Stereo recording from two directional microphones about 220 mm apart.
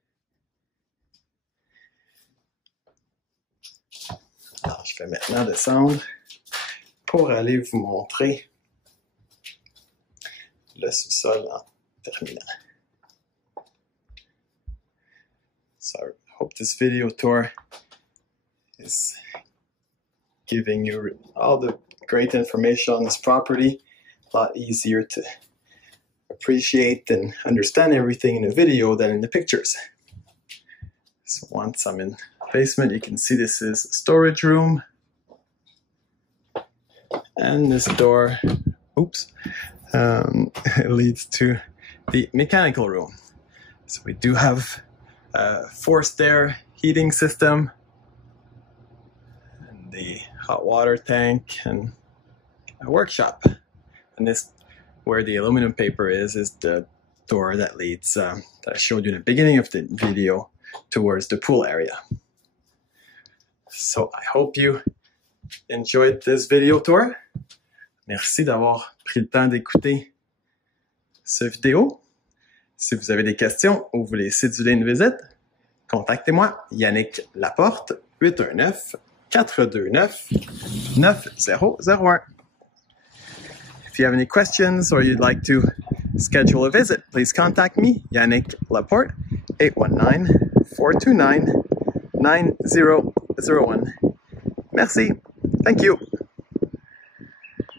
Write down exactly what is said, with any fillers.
Alors, je vais maintenant descendre pour aller vous montrer le sous-sol en terminant. So I hope this video tour is giving you all the great information on this property. A lot easier to appreciate and understand everything in a video than in the pictures. So once I'm in the basement, you can see this is a storage room. And this door, oops, um, leads to the mechanical room. So we do have a forced air heating system, and the hot water tank, and a workshop. And this, where the aluminum paper is, is the door that leads, um, that I showed you in the beginning of the video, towards the pool area. So I hope you enjoyed this video tour. Merci d'avoir pris le temps d'écouter cette vidéo. Si vous avez des questions ou voulez céduler une visite, contactez-moi, Yannick Laporte, huit un neuf, quatre deux neuf, neuf zéro zéro un. If you have any questions or you'd like to schedule a visit, please contact me, Yannick Laporte, eight one nine, four two nine, nine zero zero one. Merci. Thank you.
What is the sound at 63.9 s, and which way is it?
Speech, 15° left (ahead or behind).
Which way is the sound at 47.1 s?
15° left (ahead or behind).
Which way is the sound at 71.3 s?
10° left (ahead or behind).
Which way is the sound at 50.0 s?
15° left (ahead or behind).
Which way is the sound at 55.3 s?
15° left (ahead or behind).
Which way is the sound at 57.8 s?
15° left (ahead or behind).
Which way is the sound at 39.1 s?
15° left (ahead or behind).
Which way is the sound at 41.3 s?
20° left (ahead or behind).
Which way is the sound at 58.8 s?
15° left (ahead or behind).